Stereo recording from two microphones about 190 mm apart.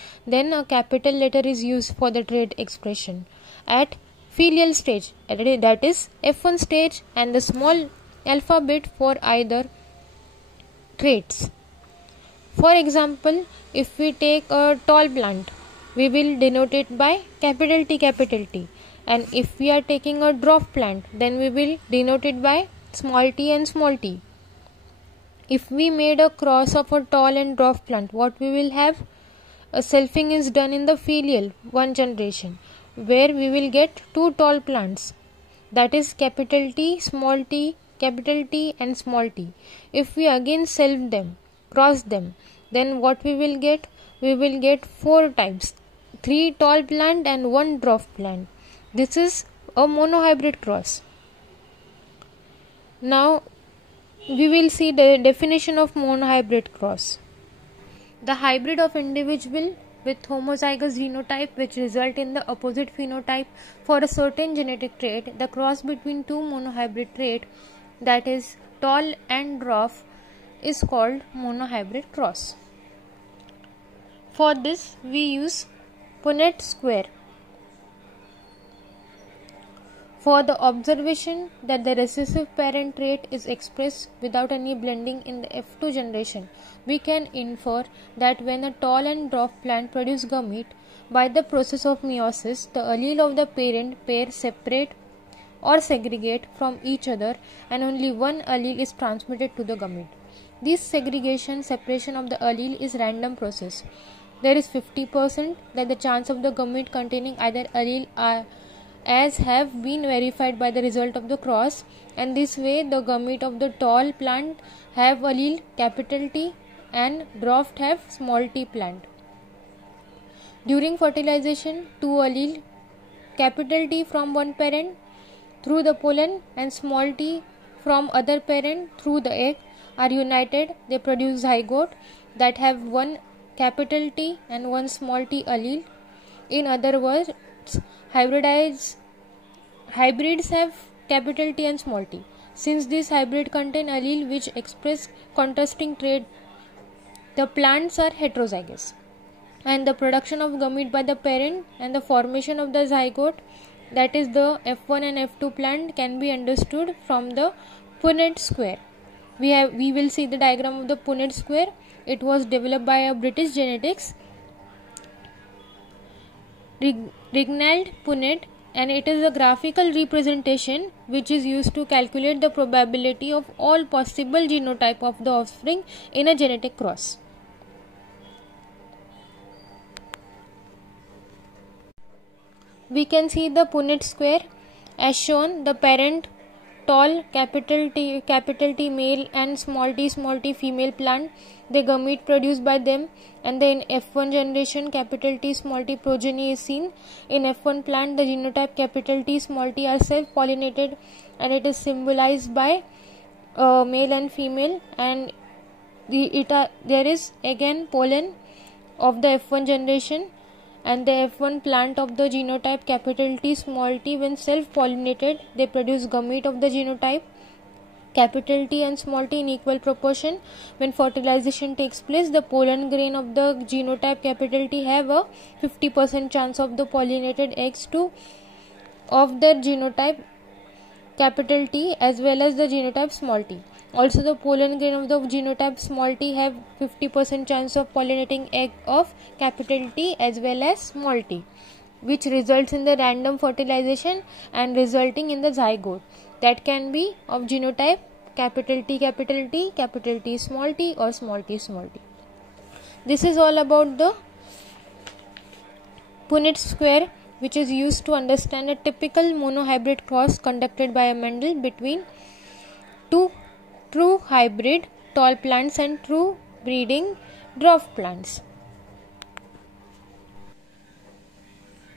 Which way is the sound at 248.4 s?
45° left (ahead or behind).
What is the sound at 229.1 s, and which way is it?
A woman's voice, 25° left (ahead or behind).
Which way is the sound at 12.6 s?
45° left (ahead or behind).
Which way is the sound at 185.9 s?
30° left (ahead or behind).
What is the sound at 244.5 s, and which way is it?
A woman's voice, 10° left (ahead or behind).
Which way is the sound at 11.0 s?
45° left (ahead or behind).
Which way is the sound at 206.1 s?
90° left.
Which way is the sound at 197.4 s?
35° left (ahead or behind).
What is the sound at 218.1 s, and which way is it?
A woman's voice, 25° left (ahead or behind).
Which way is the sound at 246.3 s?
35° left (ahead or behind).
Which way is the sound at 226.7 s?
20° left (ahead or behind).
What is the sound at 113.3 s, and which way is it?
Speech, 25° left (ahead or behind).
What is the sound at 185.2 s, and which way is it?
A woman's voice, 45° left (ahead or behind).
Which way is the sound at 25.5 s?
50° left (ahead or behind).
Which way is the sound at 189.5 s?
45° left (ahead or behind).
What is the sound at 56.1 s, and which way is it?
Speech, 40° left (ahead or behind).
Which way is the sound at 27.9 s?
40° left (ahead or behind).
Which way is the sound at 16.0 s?
45° left (ahead or behind).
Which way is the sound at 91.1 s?
20° left (ahead or behind).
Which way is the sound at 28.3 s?
50° left (ahead or behind).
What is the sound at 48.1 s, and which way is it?
A woman's voice, 35° left (ahead or behind).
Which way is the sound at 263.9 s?
45° left (ahead or behind).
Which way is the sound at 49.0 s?
55° left (ahead or behind).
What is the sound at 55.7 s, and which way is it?
Speech, 55° left (ahead or behind).